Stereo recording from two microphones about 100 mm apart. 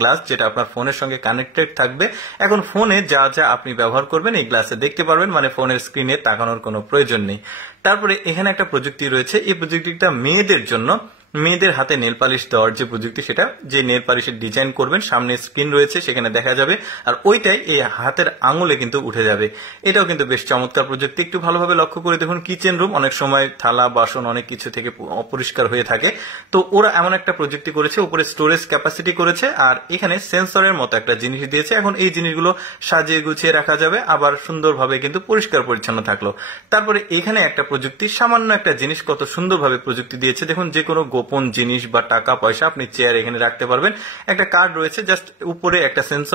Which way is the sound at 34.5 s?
20° right (ahead or behind).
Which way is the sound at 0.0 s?
35° right (ahead or behind).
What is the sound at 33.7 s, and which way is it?
Speech, 35° right (ahead or behind).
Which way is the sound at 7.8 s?
20° right (ahead or behind).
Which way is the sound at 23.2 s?
30° right (ahead or behind).